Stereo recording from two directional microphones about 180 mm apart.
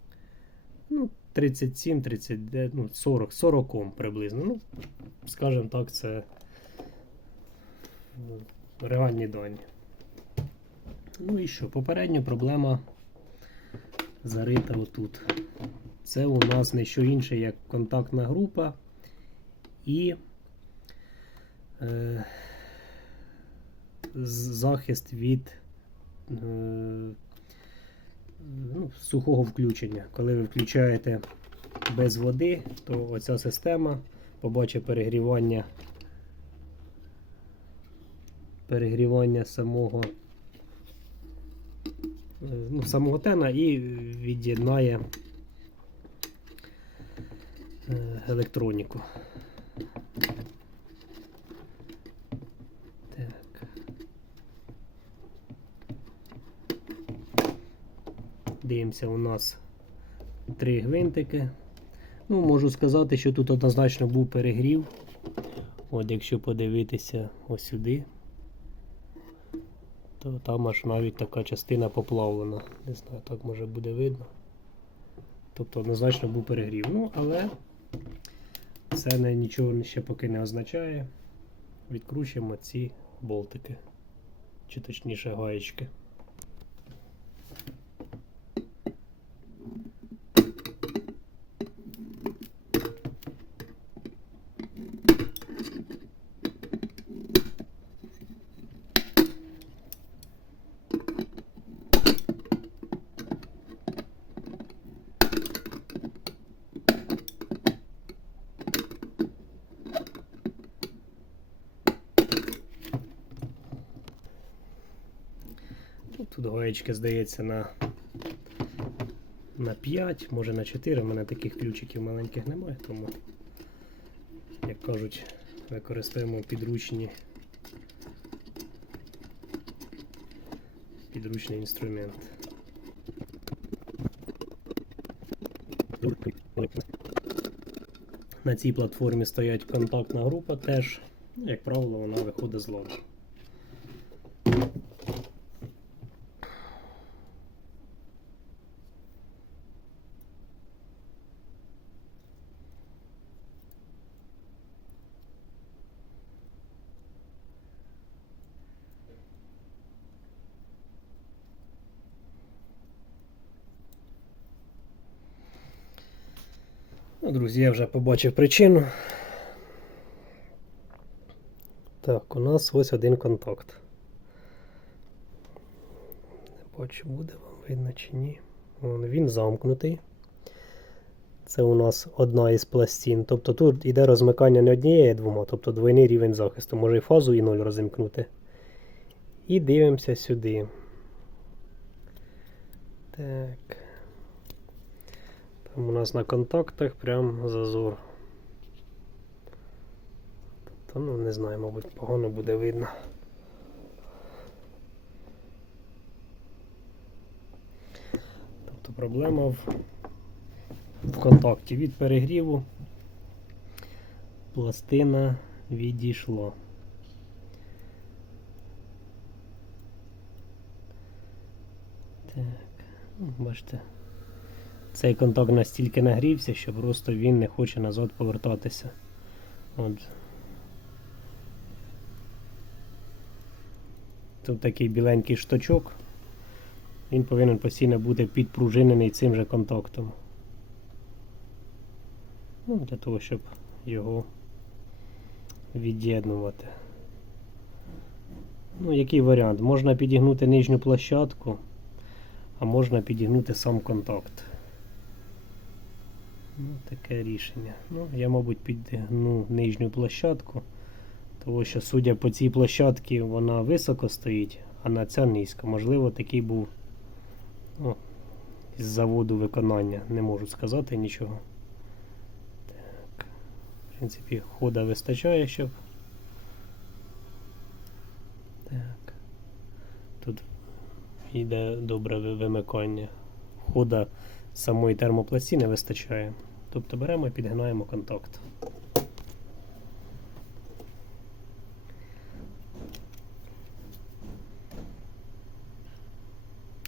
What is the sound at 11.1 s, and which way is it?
Speech, 75° left (ahead or behind).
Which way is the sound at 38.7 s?
65° left (ahead or behind).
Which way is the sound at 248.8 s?
35° left (ahead or behind).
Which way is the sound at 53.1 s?
60° left (ahead or behind).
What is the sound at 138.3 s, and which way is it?
Speech, 65° left (ahead or behind).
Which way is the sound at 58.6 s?
55° left (ahead or behind).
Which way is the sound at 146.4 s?
60° left (ahead or behind).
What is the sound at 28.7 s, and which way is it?
Speech, 70° left (ahead or behind).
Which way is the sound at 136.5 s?
55° left (ahead or behind).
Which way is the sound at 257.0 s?
50° left (ahead or behind).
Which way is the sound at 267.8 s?
45° left (ahead or behind).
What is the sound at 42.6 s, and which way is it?
Speech, 65° left (ahead or behind).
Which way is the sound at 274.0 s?
50° left (ahead or behind).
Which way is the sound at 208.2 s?
30° left (ahead or behind).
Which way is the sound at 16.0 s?
55° left (ahead or behind).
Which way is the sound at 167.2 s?
65° left (ahead or behind).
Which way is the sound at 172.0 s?
25° left (ahead or behind).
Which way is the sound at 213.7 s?
50° left (ahead or behind).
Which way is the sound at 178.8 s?
5° left (ahead or behind).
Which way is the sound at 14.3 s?
75° left (ahead or behind).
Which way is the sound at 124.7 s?
55° left (ahead or behind).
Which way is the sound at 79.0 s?
75° left (ahead or behind).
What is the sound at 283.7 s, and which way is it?
Speech, 50° left (ahead or behind).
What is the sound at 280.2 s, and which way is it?
Speech, 55° left (ahead or behind).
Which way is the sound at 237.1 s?
45° left (ahead or behind).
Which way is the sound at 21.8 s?
70° left (ahead or behind).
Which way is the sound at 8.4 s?
50° left (ahead or behind).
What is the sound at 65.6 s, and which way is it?
Speech, 35° left (ahead or behind).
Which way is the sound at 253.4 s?
60° left (ahead or behind).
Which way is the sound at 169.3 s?
30° left (ahead or behind).